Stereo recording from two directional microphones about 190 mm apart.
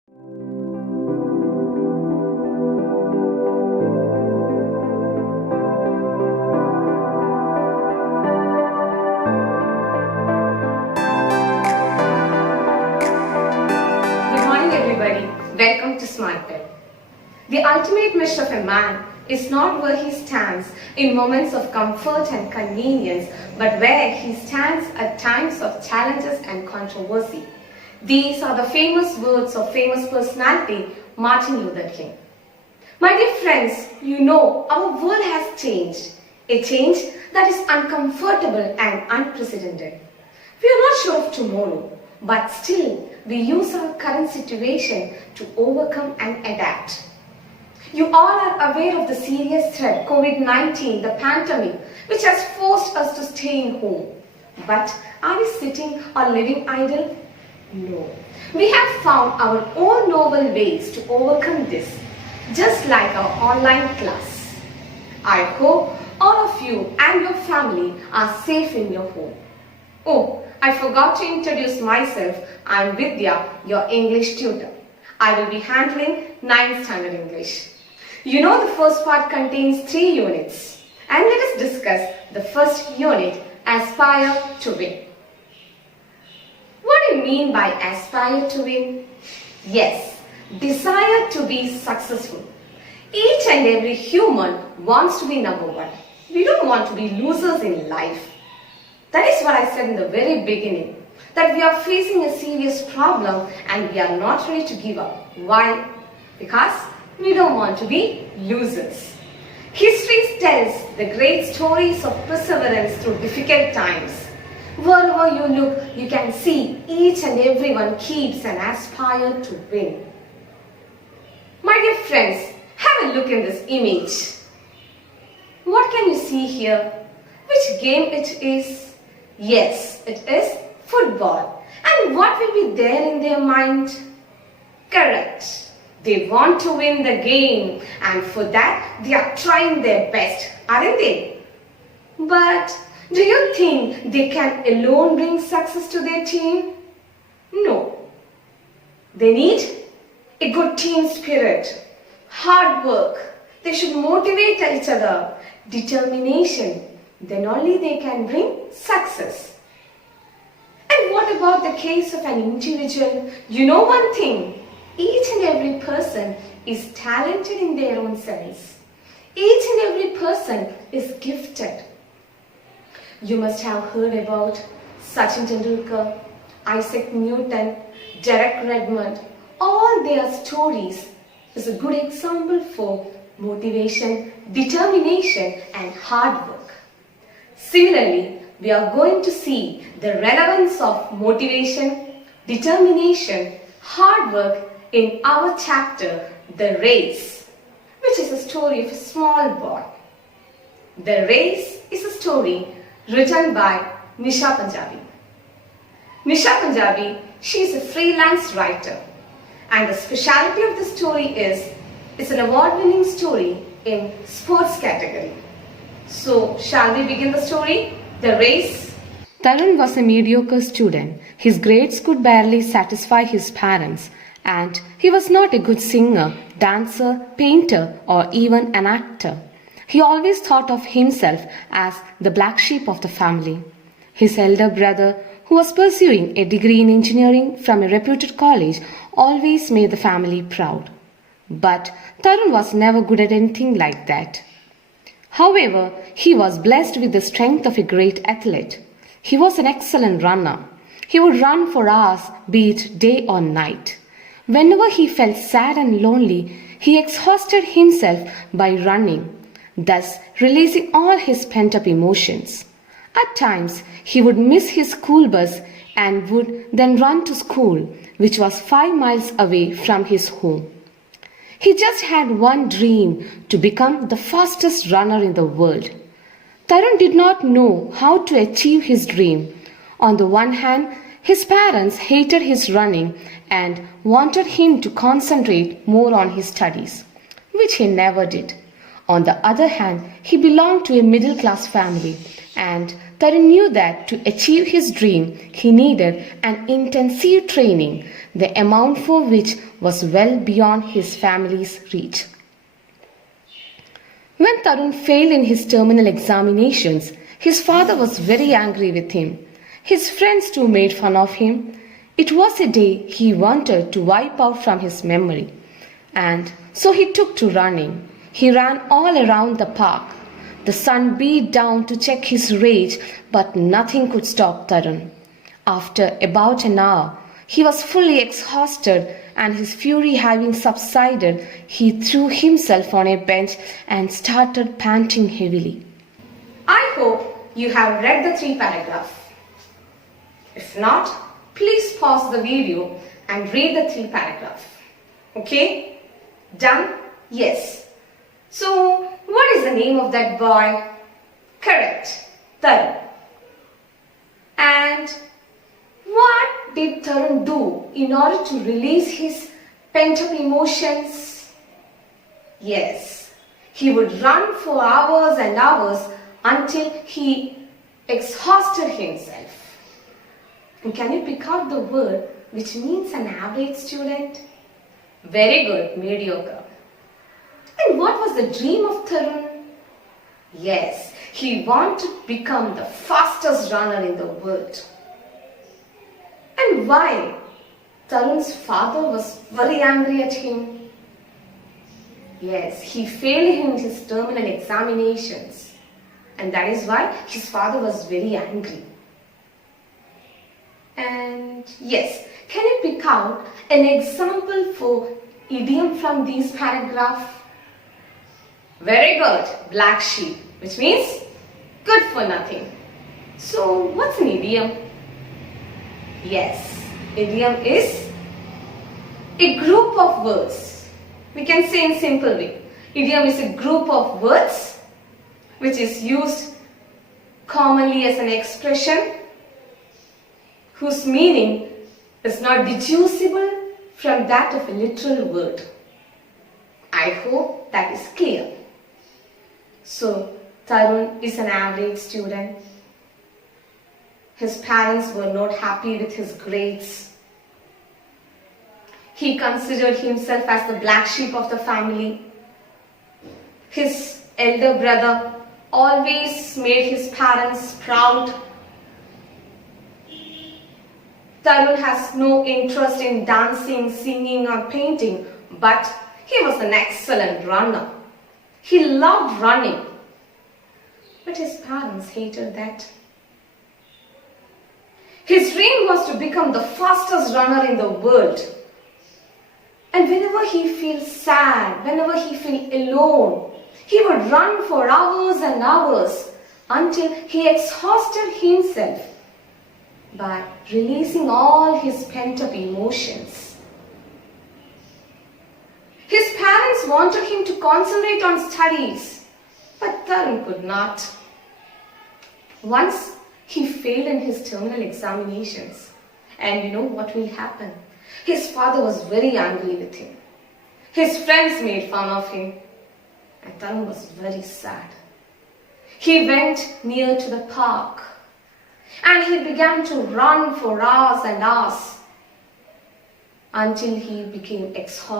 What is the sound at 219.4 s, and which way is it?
A woman's voice, 45° right (ahead or behind).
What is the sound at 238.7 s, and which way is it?
A woman's voice, 50° right (ahead or behind).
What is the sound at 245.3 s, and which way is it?
A woman's voice, 50° right (ahead or behind).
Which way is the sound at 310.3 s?
45° right (ahead or behind).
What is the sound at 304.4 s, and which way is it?
A woman's voice, 50° right (ahead or behind).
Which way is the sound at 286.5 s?
50° right (ahead or behind).